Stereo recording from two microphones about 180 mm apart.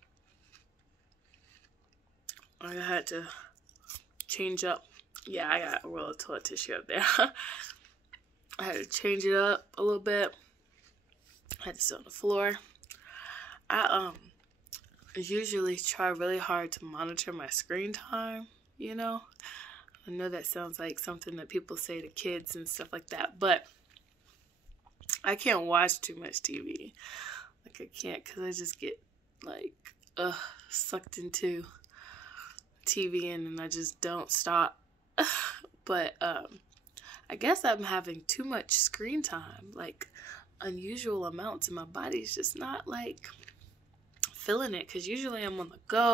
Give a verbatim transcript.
I had to change up. Yeah, I got a roll of toilet tissue up there. I had to change it up a little bit. I had to sit on the floor. I um usually try really hard to monitor my screen time, you know. I know that sounds like something that people say to kids and stuff like that, but I can't watch too much T V. Like, I can't, because I just get, like, ugh, sucked into T V and I just don't stop. But um, I guess I'm having too much screen time, like, unusual amounts, and my body's just not, like, feeling it, because usually I'm on the go.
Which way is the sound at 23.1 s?
Centre (ahead or behind).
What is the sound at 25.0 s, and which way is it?
A woman's voice, 10° left (ahead or behind).